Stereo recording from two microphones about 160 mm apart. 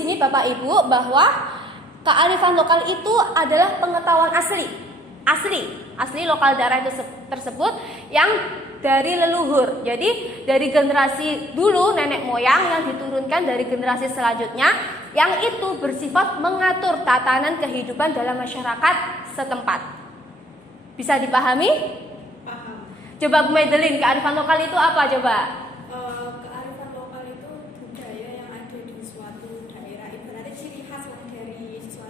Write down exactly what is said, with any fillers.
Ini Bapak Ibu bahwa kearifan lokal itu adalah pengetahuan asli, asli, asli lokal daerah itu tersebut yang dari leluhur. Jadi dari generasi dulu nenek moyang yang diturunkan dari generasi selanjutnya, yang itu bersifat mengatur tatanan kehidupan dalam masyarakat setempat. Bisa dipahami? Paham. Coba Bu Madeline, kearifan lokal itu apa coba? Uh, kearifan lokal itu budaya yang ada di suatu daerah, ibaratnya ciri khas dari suatu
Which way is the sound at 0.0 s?
20° right (ahead or behind).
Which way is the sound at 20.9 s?
Centre (ahead or behind).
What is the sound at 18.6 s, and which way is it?
A woman's voice, centre (ahead or behind).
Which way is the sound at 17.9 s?
10° left (ahead or behind).